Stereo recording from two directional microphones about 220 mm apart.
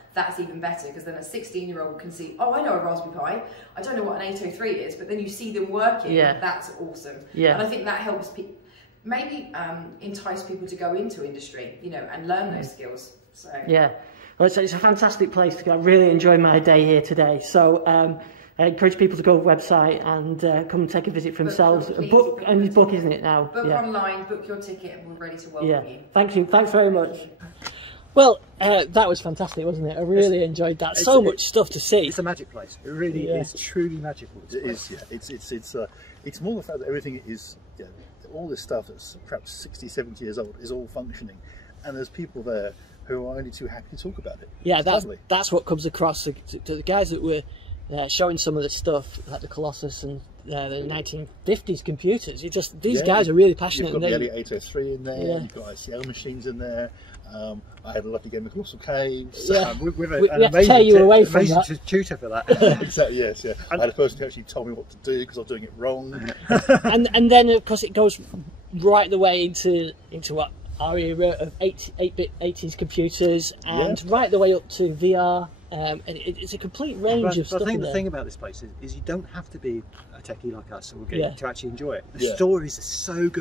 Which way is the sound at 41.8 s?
15° left (ahead or behind).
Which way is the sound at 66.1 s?
5° right (ahead or behind).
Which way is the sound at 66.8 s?
25° right (ahead or behind).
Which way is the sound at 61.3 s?
5° right (ahead or behind).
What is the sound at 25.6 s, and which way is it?
Speech, 30° right (ahead or behind).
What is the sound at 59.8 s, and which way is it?
Speech, 5° right (ahead or behind).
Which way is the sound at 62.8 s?
25° left (ahead or behind).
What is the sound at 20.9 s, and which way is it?
A man's voice, 35° right (ahead or behind).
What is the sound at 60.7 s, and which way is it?
Speech, 20° right (ahead or behind).